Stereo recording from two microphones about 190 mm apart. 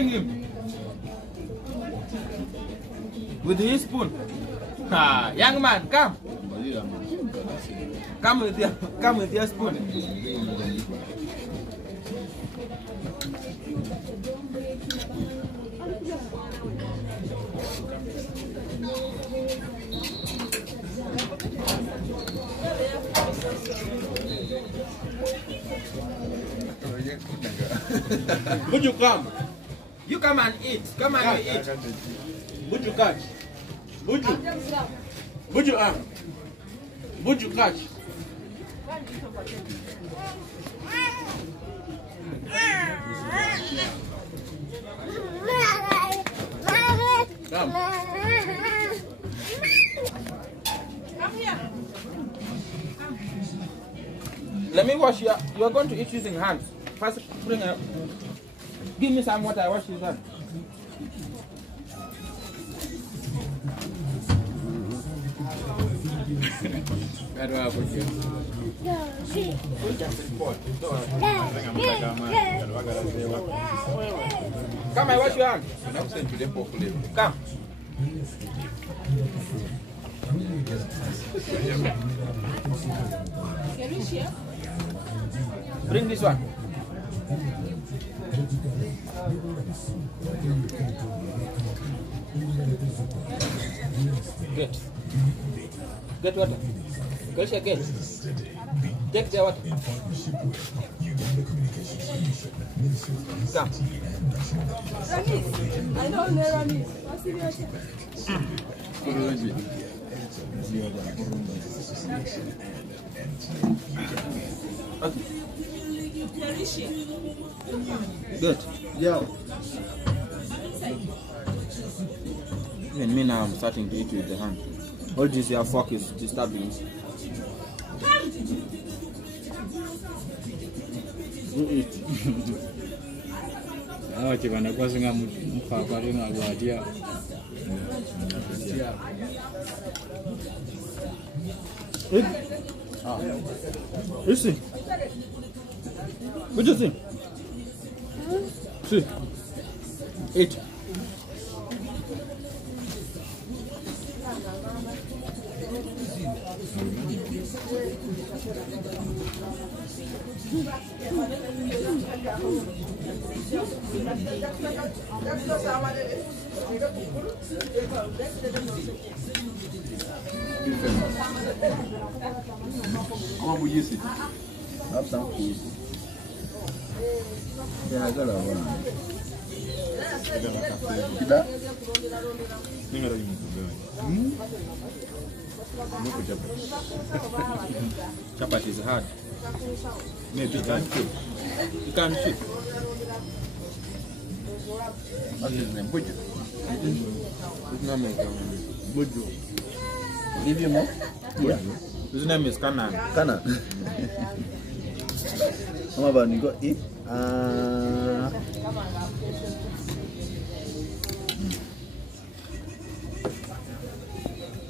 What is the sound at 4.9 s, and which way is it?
Speech, centre (ahead or behind).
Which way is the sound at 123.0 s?
15° right (ahead or behind).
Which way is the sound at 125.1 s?
20° right (ahead or behind).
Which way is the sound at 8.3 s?
15° left (ahead or behind).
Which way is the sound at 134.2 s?
50° right (ahead or behind).